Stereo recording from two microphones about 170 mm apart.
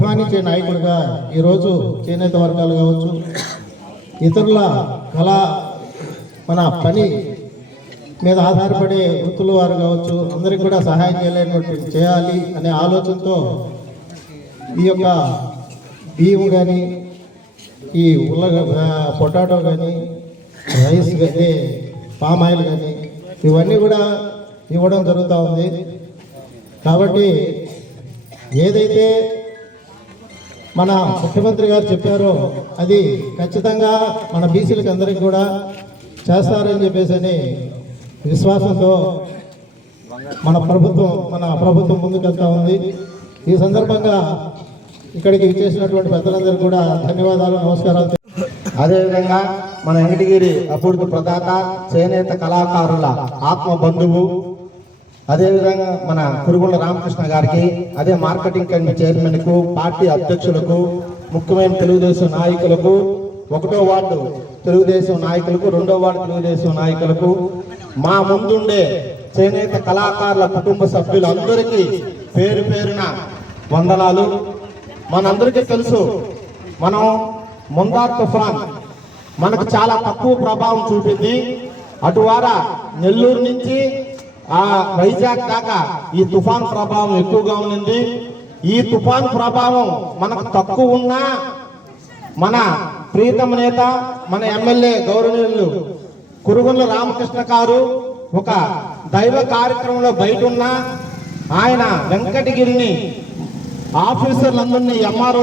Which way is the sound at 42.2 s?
45° left (ahead or behind).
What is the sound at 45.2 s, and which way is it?
A man's voice, 45° left (ahead or behind).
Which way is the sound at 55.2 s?
15° left (ahead or behind).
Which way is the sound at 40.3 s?
45° left (ahead or behind).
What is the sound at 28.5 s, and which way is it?
A man's voice, 50° left (ahead or behind).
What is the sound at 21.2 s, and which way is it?
A man's voice, 50° left (ahead or behind).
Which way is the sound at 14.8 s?
50° left (ahead or behind).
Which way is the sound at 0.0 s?
50° left (ahead or behind).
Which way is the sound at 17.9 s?
45° left (ahead or behind).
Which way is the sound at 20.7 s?
60° left (ahead or behind).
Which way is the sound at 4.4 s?
50° left (ahead or behind).